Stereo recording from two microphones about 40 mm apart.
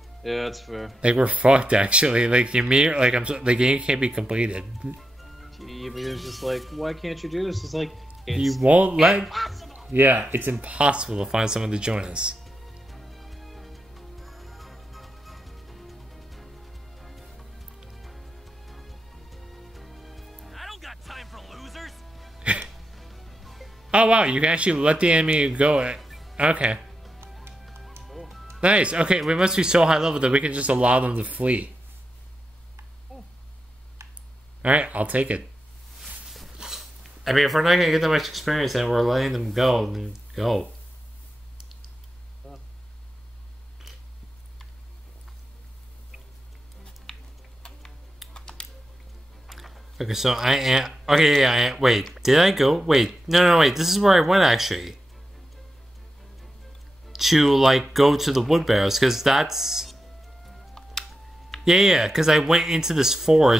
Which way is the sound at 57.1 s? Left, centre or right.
Centre.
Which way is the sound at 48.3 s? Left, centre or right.
Centre.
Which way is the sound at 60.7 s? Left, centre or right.
Centre.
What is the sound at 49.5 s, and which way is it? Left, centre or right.
Speech, centre.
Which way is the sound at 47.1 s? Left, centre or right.
Centre.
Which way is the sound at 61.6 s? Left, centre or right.
Centre.